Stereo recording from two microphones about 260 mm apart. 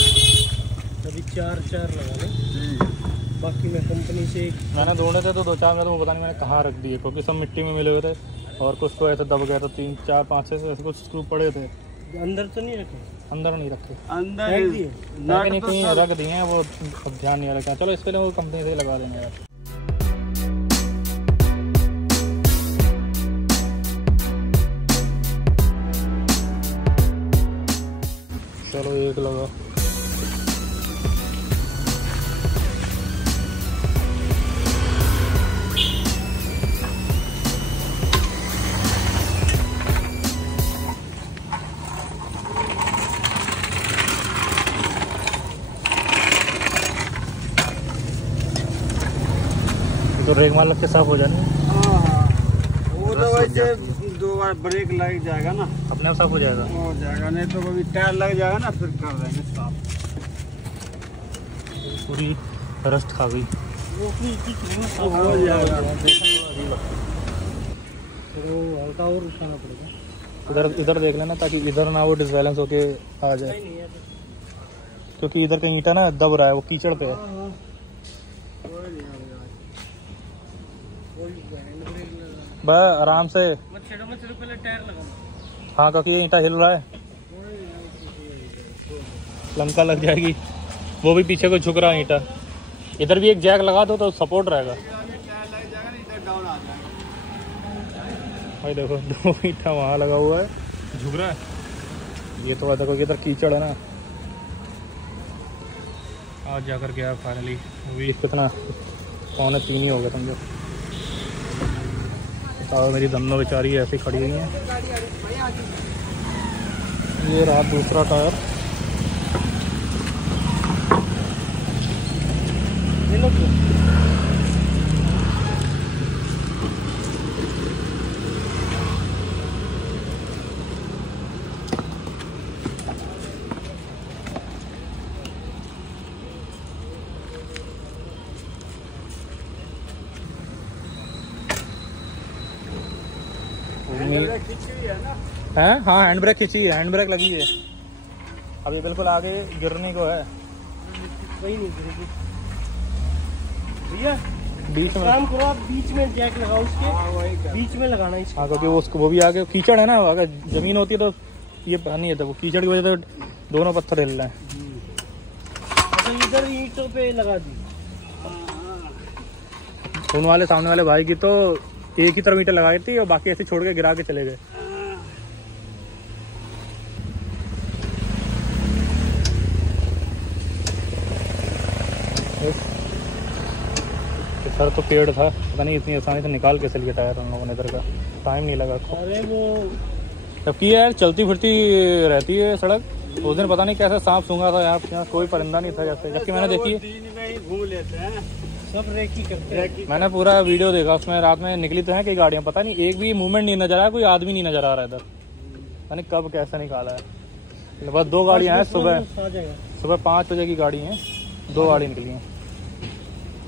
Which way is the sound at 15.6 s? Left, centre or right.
Centre.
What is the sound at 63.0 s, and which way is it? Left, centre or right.
Speech, centre.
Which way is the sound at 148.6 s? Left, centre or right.
Centre.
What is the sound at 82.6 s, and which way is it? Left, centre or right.
Speech, centre.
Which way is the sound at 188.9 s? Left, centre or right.
Right.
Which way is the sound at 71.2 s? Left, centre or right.
Centre.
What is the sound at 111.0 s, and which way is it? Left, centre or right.
Vehicle, centre.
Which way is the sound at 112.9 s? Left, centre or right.
Centre.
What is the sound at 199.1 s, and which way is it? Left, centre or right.
Speech, centre.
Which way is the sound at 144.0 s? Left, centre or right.
Centre.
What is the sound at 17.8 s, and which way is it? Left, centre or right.
Speech, right.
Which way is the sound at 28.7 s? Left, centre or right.
Centre.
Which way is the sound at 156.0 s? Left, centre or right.
Right.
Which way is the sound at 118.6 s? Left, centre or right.
Centre.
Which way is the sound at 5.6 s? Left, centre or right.
Right.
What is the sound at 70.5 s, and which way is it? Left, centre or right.
Speech, centre.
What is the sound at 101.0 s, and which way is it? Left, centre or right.
Speech, centre.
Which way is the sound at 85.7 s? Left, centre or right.
Centre.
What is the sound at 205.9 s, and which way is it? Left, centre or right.
Speech, centre.